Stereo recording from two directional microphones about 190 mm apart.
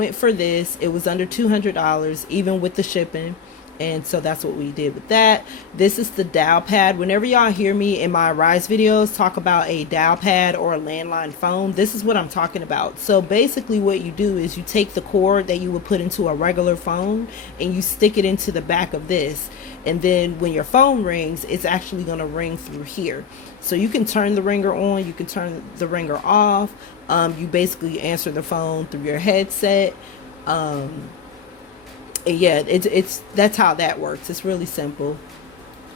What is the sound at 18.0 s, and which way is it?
Speech, 40° left (ahead or behind).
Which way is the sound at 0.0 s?
45° left (ahead or behind).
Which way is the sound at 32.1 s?
40° left (ahead or behind).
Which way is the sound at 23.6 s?
45° left (ahead or behind).